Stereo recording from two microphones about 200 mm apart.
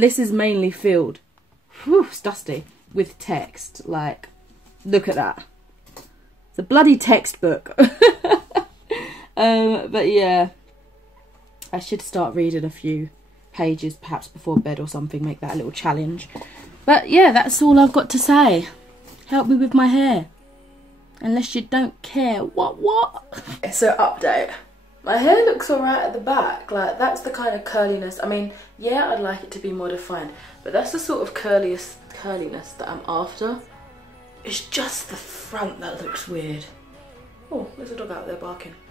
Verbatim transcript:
This is mainly filled, whew, it's dusty, with text. Like, look at that. It's a bloody textbook. um, but yeah, I should start reading a few pages perhaps before bed or something, make that a little challenge. But yeah, that's all I've got to say. Help me with my hair. Unless you don't care. What, what? So, update. My hair looks alright at the back. Like, that's the kind of curliness. I mean, yeah, I'd like it to be more defined, but that's the sort of curliest curliness that I'm after. It's just the front that looks weird. Oh, there's a dog out there barking.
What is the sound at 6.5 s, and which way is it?
A woman's voice, 10° right (ahead or behind).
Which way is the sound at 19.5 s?
Centre (ahead or behind).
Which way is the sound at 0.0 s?
10° right (ahead or behind).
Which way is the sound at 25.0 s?
15° left (ahead or behind).